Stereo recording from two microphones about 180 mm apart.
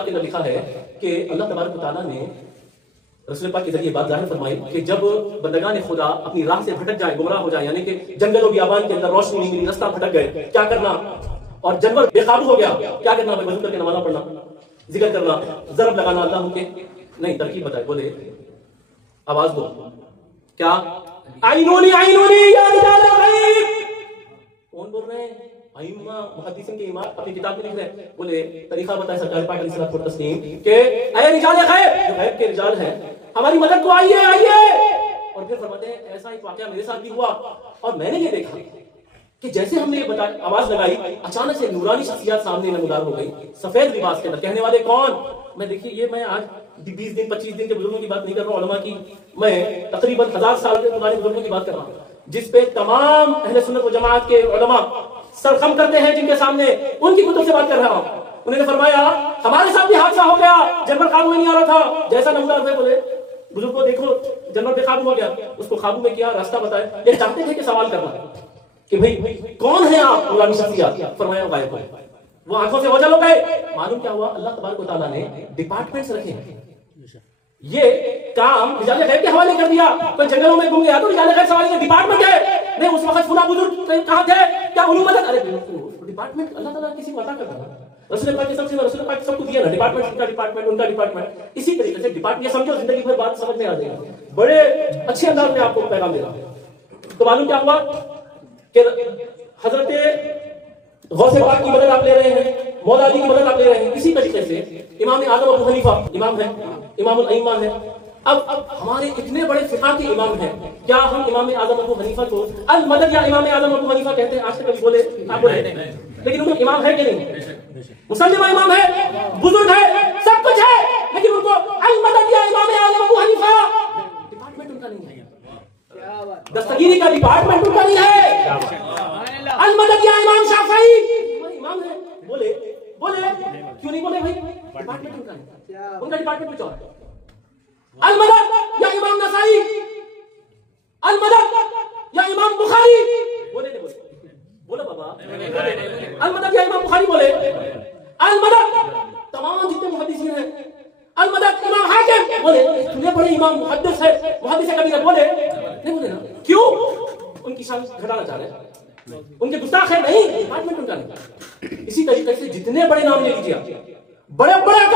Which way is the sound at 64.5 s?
20° left (ahead or behind).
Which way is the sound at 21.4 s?
20° left (ahead or behind).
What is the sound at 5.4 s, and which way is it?
A man's voice, 20° left (ahead or behind).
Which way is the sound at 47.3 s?
20° left (ahead or behind).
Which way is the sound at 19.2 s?
20° left (ahead or behind).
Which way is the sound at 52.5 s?
20° left (ahead or behind).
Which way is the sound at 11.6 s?
20° left (ahead or behind).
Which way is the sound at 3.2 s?
20° left (ahead or behind).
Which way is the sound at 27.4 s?
15° left (ahead or behind).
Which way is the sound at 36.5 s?
20° left (ahead or behind).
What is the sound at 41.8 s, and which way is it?
A man's voice, 20° left (ahead or behind).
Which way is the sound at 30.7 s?
20° left (ahead or behind).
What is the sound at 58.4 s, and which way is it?
A man's voice, 20° left (ahead or behind).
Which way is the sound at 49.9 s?
20° left (ahead or behind).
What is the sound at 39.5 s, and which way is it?
A man's voice, 20° left (ahead or behind).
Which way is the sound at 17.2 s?
20° left (ahead or behind).